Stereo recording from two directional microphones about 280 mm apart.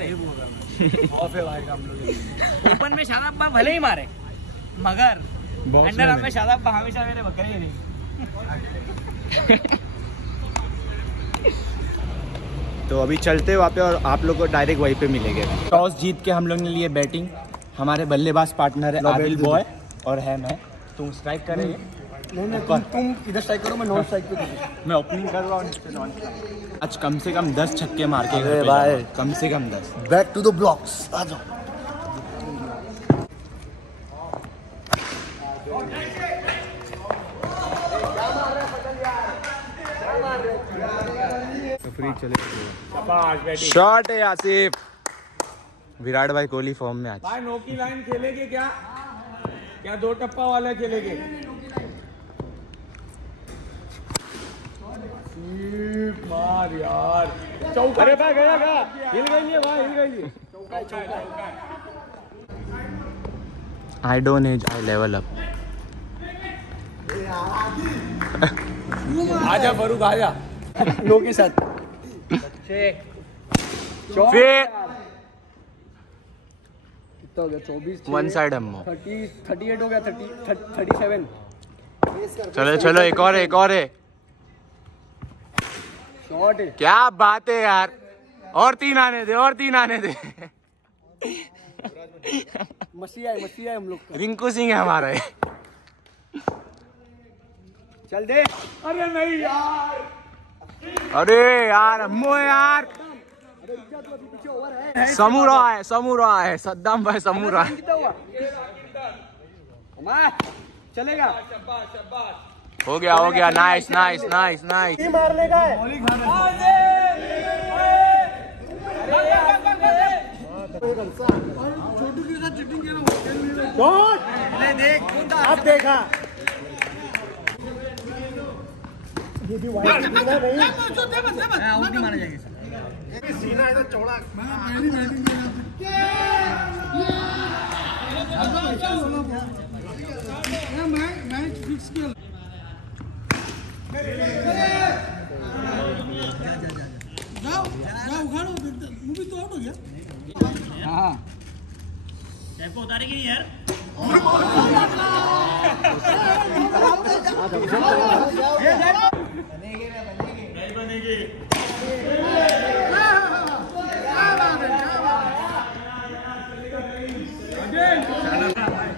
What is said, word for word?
Open में शादाब भाई भले ही मारे मगर अंडर में शादाब भाई हमेशा मेरे बकरे ही नहीं। तो अभी चलते वहाँ पे और आप लोग को डायरेक्ट वहीं पे मिलेंगे। टॉस जीत के हम लोग ने लिए बैटिंग। हमारे बल्लेबाज पार्टनर है आदिल बॉय और है मैं। तुम स्ट्राइक करेंगे? नहीं नहीं तुम, तुम इधर स्ट्राइक करो, मैं नॉन स्ट्राइक पे करूँ। मैं ओपनिंग कर रहा हूँ नॉन स्ट्राइक। आज कम से कम दस छक्के मार के गए भाई, कम से कम दस। बैक टू द ब्लॉक्स आ जाओ। शॉट है आसिफ। विराट भाई कोहली फॉर्म में आज। भाई नो की लाइन खेलेंगे क्या? क्या दो टप्पा वाले खेलेंगे? मार यार चौका। अरे भाई गया गया, हिल गई है भाई, हिल गई है। चौका चौका। I don't need I level up. आजा फरूक आजा। नो के साथ कितना हो गया? चौबीस। वन साइड हम थर्टी थर्टी एट हो गया। Thirty thirty seven. चलो चलो एक और एक और है। शॉट है। क्या बात है यार, और तीन आने दे, और तीन आने दे। मसीहा है, मसीहा है हम लोग का। रिंकू सिंह है हमारा है। चल दे। अरे नहीं यार, अरे यार अम्मो यार। समूरा है, समूरा है, सद्दाम भाई समूरा है। चलेगा। हो गया हो गया। Nice nice nice nice. मार लेगा। छोटू के साथ चीटिंग किया ना। देख अब देखा। सीना है तो चौड़ा। मैच फिक्स किया। जाओ जाओ उखाड़ो, मूवी तो आउट हो गया। हाँ टेम्पो उतारेगी नहीं यार। नहीं बनेगी।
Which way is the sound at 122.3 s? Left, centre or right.
Left.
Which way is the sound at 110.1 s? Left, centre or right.
Left.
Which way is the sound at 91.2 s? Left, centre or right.
Left.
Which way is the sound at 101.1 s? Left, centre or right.
Centre.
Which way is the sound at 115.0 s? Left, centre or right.
Right.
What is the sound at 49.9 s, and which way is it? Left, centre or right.
A man's voice, centre.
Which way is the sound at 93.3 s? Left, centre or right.
Left.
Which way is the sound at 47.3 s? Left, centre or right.
Centre.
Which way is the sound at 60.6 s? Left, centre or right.
Centre.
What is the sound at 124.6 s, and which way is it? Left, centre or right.
A man's voice, left.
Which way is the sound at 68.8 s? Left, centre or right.
Centre.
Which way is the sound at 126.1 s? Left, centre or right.
Left.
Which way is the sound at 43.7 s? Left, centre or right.
Centre.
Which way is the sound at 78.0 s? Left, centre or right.
Centre.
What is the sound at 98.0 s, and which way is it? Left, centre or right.
Speech, left.